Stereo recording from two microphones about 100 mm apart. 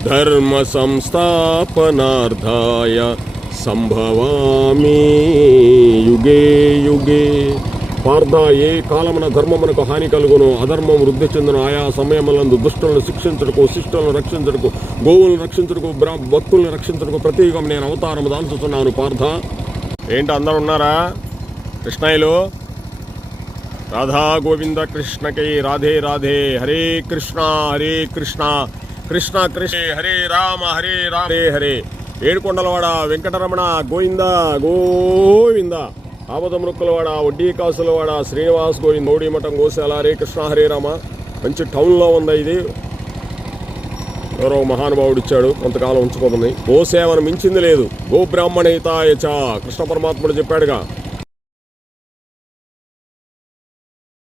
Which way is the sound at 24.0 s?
10° right (ahead or behind).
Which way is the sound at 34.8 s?
10° right (ahead or behind).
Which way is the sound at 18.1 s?
10° right (ahead or behind).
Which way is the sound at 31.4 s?
25° right (ahead or behind).